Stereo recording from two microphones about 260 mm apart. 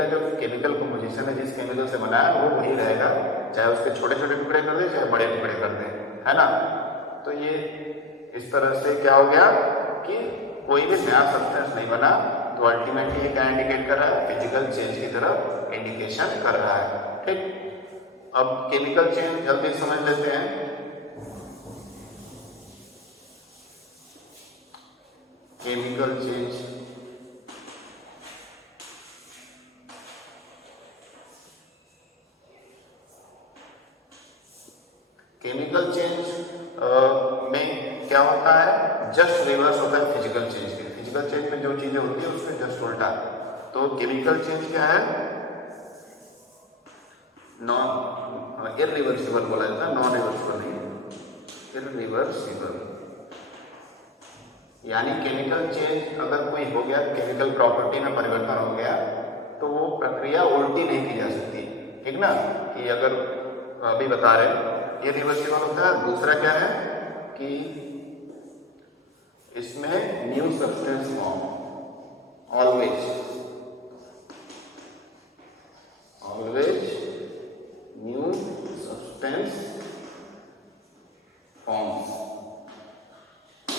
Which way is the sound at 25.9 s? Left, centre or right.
Centre.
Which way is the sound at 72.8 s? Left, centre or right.
Centre.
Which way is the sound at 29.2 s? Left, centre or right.
Centre.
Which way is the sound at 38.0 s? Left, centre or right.
Centre.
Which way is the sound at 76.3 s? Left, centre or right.
Centre.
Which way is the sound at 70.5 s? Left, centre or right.
Centre.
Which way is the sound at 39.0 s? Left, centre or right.
Centre.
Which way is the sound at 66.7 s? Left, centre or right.
Centre.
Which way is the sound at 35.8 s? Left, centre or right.
Centre.